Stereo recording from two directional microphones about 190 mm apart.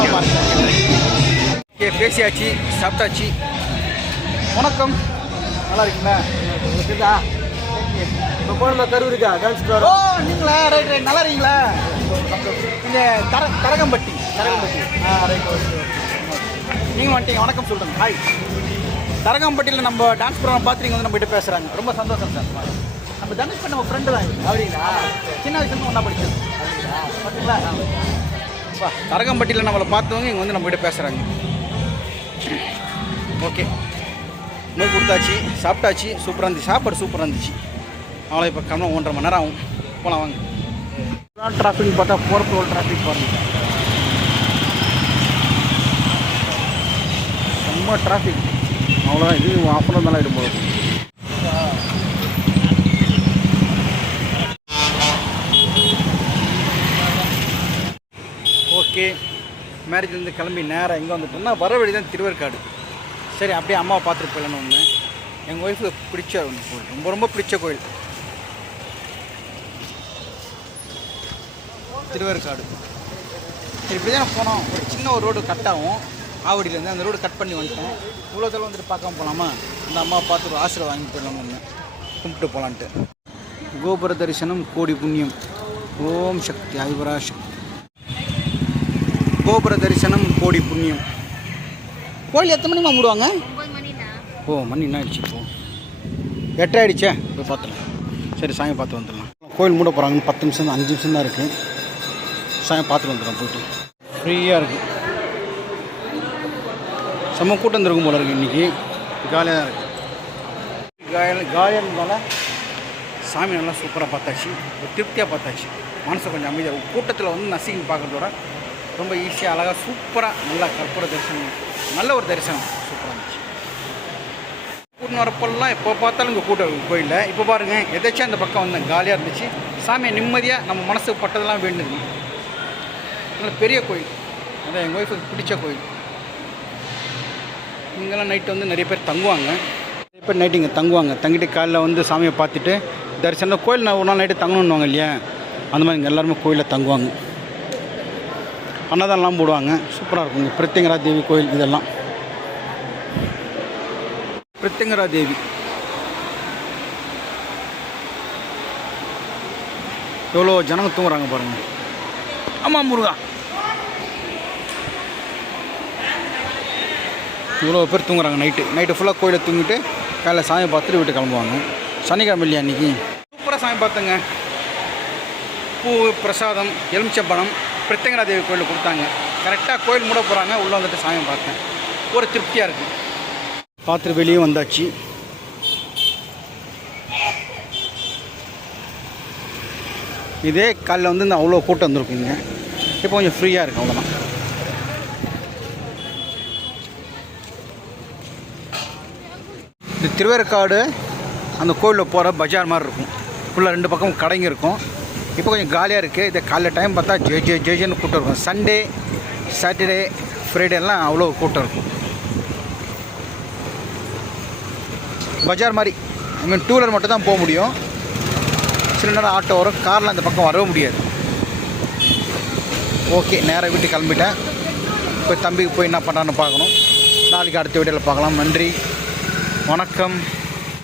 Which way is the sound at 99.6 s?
15° right (ahead or behind).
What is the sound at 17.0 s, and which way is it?
Speech, 15° left (ahead or behind).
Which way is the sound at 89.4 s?
5° right (ahead or behind).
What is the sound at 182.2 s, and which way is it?
Speech, centre (ahead or behind).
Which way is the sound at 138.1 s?
Centre (ahead or behind).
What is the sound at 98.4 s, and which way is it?
Speech, centre (ahead or behind).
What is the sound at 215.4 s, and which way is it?
Speech, 15° right (ahead or behind).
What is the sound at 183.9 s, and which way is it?
Speech, 10° right (ahead or behind).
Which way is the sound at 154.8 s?
15° left (ahead or behind).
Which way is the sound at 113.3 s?
Centre (ahead or behind).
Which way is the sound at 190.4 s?
10° right (ahead or behind).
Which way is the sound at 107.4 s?
Centre (ahead or behind).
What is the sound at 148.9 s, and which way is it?
A man's voice, 15° right (ahead or behind).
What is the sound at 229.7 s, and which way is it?
Speech, 5° right (ahead or behind).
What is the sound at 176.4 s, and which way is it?
Speech, centre (ahead or behind).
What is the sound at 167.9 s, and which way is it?
Speech, 10° right (ahead or behind).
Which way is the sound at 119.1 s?
Centre (ahead or behind).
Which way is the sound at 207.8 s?
10° right (ahead or behind).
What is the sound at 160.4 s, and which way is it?
Speech, 10° left (ahead or behind).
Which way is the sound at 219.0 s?
15° right (ahead or behind).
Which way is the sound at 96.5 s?
10° left (ahead or behind).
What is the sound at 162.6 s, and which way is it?
Speech, 15° right (ahead or behind).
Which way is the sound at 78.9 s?
25° right (ahead or behind).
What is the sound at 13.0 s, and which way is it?
Speech, 10° left (ahead or behind).